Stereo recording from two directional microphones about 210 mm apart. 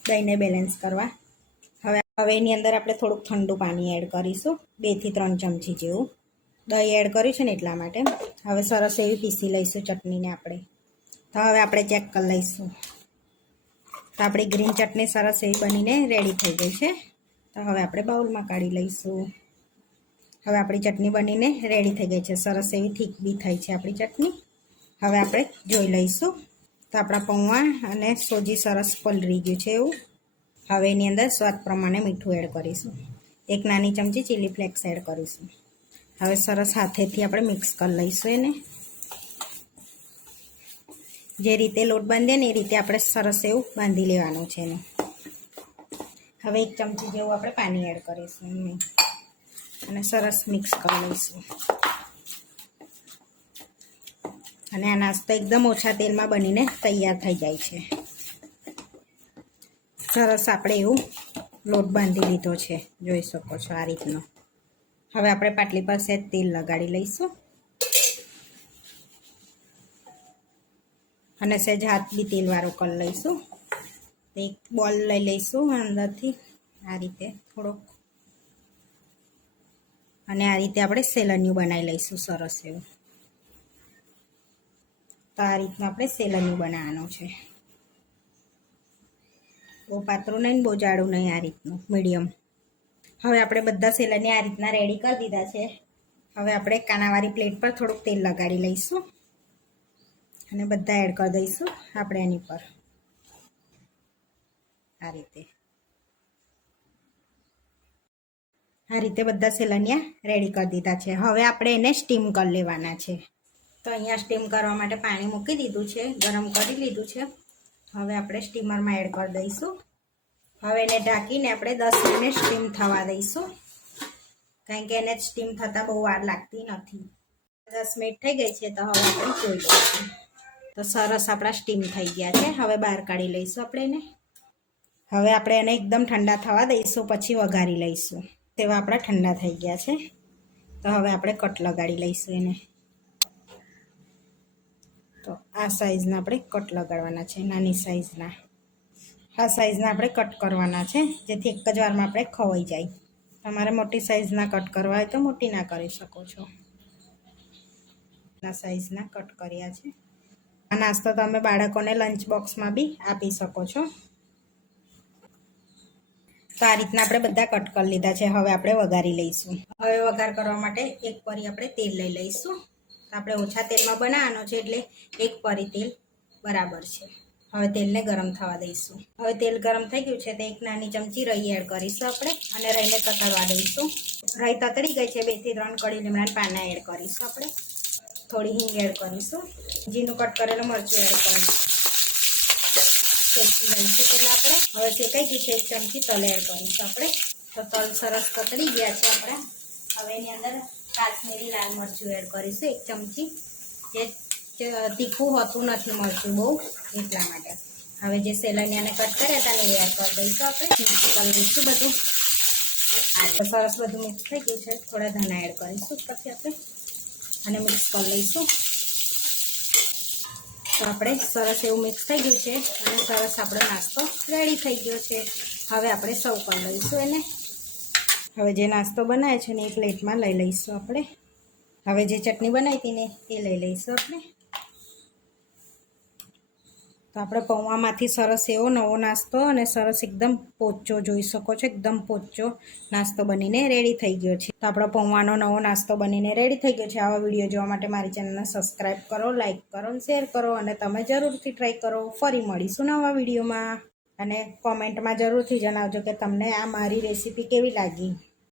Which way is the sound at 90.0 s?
55° left (ahead or behind).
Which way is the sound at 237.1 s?
20° left (ahead or behind).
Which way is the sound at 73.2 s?
40° left (ahead or behind).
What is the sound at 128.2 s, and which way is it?
Speech, 40° left (ahead or behind).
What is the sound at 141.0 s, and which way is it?
A woman's voice, 50° left (ahead or behind).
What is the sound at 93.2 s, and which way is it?
A woman's voice, 50° left (ahead or behind).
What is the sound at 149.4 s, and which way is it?
A woman's voice, 45° left (ahead or behind).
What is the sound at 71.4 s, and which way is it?
A woman's voice, 50° left (ahead or behind).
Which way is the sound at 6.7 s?
30° left (ahead or behind).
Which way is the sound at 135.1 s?
40° left (ahead or behind).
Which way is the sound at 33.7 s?
45° left (ahead or behind).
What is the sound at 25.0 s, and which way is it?
A woman's voice, 40° left (ahead or behind).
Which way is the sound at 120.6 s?
45° left (ahead or behind).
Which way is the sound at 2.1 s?
25° left (ahead or behind).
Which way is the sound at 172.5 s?
50° left (ahead or behind).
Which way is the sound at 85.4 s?
55° left (ahead or behind).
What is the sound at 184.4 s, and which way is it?
A woman's voice, 35° left (ahead or behind).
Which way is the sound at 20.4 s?
40° left (ahead or behind).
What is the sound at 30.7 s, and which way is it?
A woman's voice, 35° left (ahead or behind).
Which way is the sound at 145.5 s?
50° left (ahead or behind).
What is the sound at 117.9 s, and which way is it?
A woman's voice, 45° left (ahead or behind).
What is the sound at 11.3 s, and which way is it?
A woman's voice, 40° left (ahead or behind).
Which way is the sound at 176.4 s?
40° left (ahead or behind).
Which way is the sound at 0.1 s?
35° left (ahead or behind).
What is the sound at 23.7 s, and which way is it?
A woman's voice, 50° left (ahead or behind).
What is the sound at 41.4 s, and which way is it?
A woman's voice, 55° left (ahead or behind).